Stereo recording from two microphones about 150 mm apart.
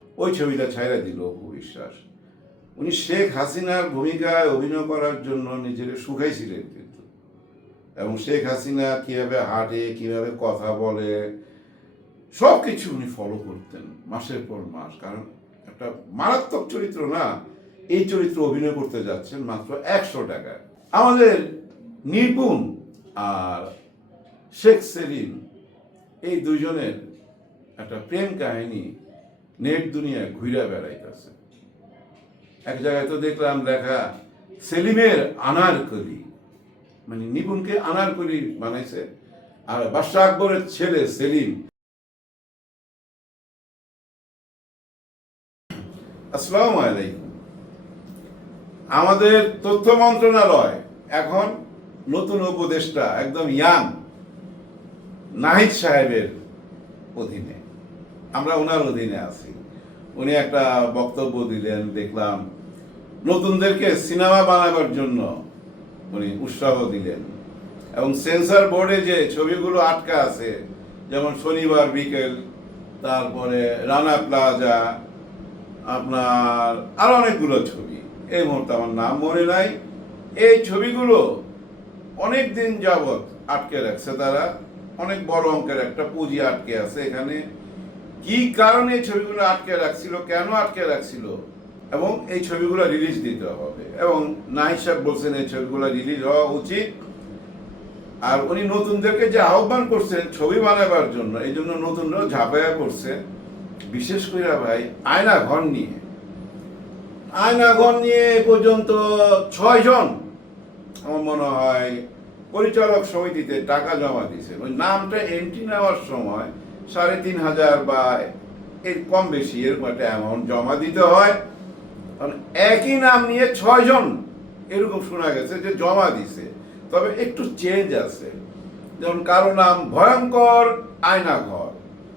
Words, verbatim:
ওই ছবিটা ছাইড়া দিল অপু বিশ্বাস। উনি শেখ হাসিনার ভূমিকায় অভিনয় করার জন্য নিজেকে শুকাইছিলেন কিন্তু, এবং শেখ হাসিনা কীভাবে হাঁটে, কীভাবে কথা বলে, সব কিছু উনি ফলো করতেন মাসের পর মাস। কারণ একটা মারাত্মক চরিত্র না, এই চরিত্র অভিনয় করতে যাচ্ছেন মাত্র একশো টাকা। আমাদের নিপুণ আর শেখ সেলিম এই দুইজনের একটা প্রেম কাহিনী নেট দুনিয়ায় ঘুরে বেড়াইতেছে। এক জায়গায় তো দেখলাম লেখা সেলিমের আনারকলি, মানে নিপুণকে আনারকলি বানাইছে, আর বাদশাহ আকবরের ছেলে সেলিম। আসসালামু আলাইকুম। আমাদের তথ্য মন্ত্রণালয় এখন নতুন উপদেষ্টা একদম ইয়াং নাহিদ সাহেবের অধীনে, আমরা ওনার অধীনে আছি। উনি একটা বক্তব্য দিলেন, দেখলাম নতুনদেরকে সিনেমা বানাবার জন্য উনি উৎসাহ দিলেন, এবং সেন্সর বোর্ডে যে ছবিগুলো আটকা আছে, যেমন শনিবার বিকেল, তারপরে রানা প্লাজা, আপনার আরো অনেকগুলো ছবি, এই মুহূর্তে আমার নাম মনে নাই, এই ছবিগুলো অনেক দিন যাবৎ আটকে রাখছে তারা। অনেক বড় অঙ্কের একটা পুঁজি আটকে আছে এখানে। কি কারণে এই ছবিগুলো আটকে রাখছিল, কেন আটকে রাখছিল, এবং এই ছবিগুলো রিলিজ দিতে হবে, এবং নাহিদ সাহেব বলছেন এই ছবিগুলো রিলিজ হওয়া উচিত। আর উনি নতুনদেরকে যে আহ্বান করছেন ছবি বানাবার জন্য, এই জন্য নতুনরাও ঝাঁপাইয়া পড়ছে, বিশেষ করে ভাই আয়না ঘর নিয়ে। আয়না ঘর নিয়ে এ পর্যন্ত ছয় জন আমার মনে হয় পরিচালক সমিতিতে টাকা জমা দিয়েছে। ওই নামটা এন্ট্রি নেওয়ার সময় সাড়ে তিন হাজার বা এর কম বেশি এরকম একটা অ্যামাউন্ট জমা দিতে হয়। কারণ একই নাম নিয়ে ছয় জন এরকম শোনা গেছে যে জমা দিছে, তবে একটু চেঞ্জ আছে। যেমন কারো নাম ভয়ঙ্কর আয়না ঘর,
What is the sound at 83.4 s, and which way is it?
A man's voice, 15° left (ahead or behind).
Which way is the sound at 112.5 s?
15° left (ahead or behind).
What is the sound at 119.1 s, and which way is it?
Speech, 10° left (ahead or behind).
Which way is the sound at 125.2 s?
10° left (ahead or behind).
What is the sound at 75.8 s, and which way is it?
A man's voice, 15° left (ahead or behind).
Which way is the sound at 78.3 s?
15° left (ahead or behind).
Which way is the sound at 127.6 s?
15° left (ahead or behind).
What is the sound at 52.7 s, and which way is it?
A man's voice, 15° left (ahead or behind).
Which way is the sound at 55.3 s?
10° left (ahead or behind).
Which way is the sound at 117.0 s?
10° left (ahead or behind).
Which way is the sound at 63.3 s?
10° left (ahead or behind).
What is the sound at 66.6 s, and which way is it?
A man's voice, 15° left (ahead or behind).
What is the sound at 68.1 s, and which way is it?
A man's voice, 10° left (ahead or behind).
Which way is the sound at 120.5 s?
15° left (ahead or behind).